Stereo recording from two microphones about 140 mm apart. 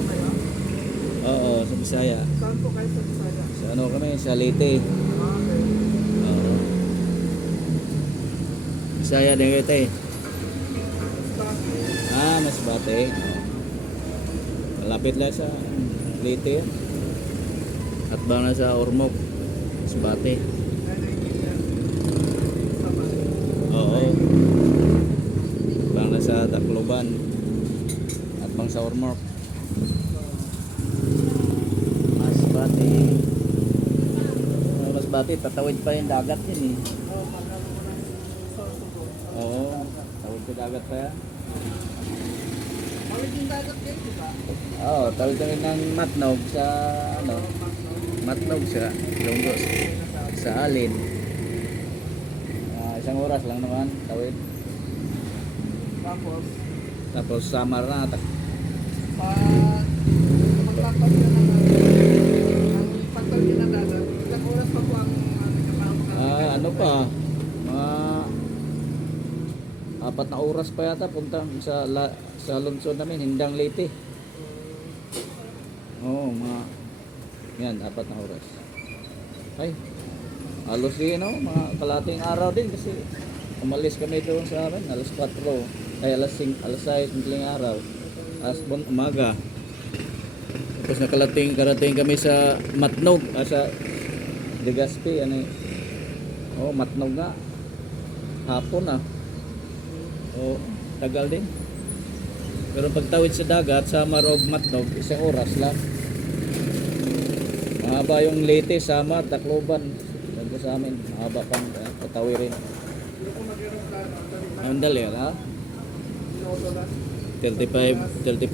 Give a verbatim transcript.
Oo, sa Bisaya. Saan po kayo sa Bisaya? Sa ano kami, sa Leyte. Okay. Oo. Bisaya din Leyte. Masbate. Ah, Masbate. Malapit lang sa Leyte. At ba na sa Ormoc, Masbate. Oo. Bang na sa Tacloban. At bang sa Ormoc. Masbate. Masbate, tatawid pa yung dagat yun eh. Oo. Tawid pa dagat pa yan. Tawid yung dagat kayo, diba? Oo, tawid kami ng Matnog sa ano. Matnog sa Ilonggos. Sa Alin. Uh, isang oras lang naman, tawid. Tapos? Tapos Samar na. Pa, maglakad ka na ang pagtawid na dagat. Ilang oras pa po ang uh, ano pa? Mga apat na oras pa yata punta sa la, sa lungsod namin, Hindang Leyte. Oo, oh, mga yan, apat na oras. Ay, halos din, no? Mga kalating araw din kasi umalis kami doon sa amin, alas kwatro, ay alas sing, alas sais, madaling araw, alas bon, umaga. Tapos nakalating, karating kami sa Matnog, ah, sa Legazpi, ano eh. Oh, Matnog nga. Hapon ah. Oh, tagal din. Pero pagtawid sa dagat, sa Marog, Matnog, isang oras lang. Mahaba yung Leyte, Samar, Tacloban. Dito sa amin, mahaba pang uh, patawirin. Ang dali, ha? thirty-five, thirty-five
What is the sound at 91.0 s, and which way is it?
Speech, 75° left (ahead or behind).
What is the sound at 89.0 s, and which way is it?
Speech, 50° left (ahead or behind).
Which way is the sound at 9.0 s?
75° left (ahead or behind).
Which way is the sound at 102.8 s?
65° left (ahead or behind).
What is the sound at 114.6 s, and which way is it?
A man's voice, 55° left (ahead or behind).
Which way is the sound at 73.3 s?
35° left (ahead or behind).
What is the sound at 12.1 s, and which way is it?
Vehicle, 60° left (ahead or behind).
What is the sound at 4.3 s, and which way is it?
Speech, 35° left (ahead or behind).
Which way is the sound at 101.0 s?
60° left (ahead or behind).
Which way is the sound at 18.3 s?
65° left (ahead or behind).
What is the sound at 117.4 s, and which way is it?
Speech, 55° left (ahead or behind).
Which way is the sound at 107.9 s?
40° left (ahead or behind).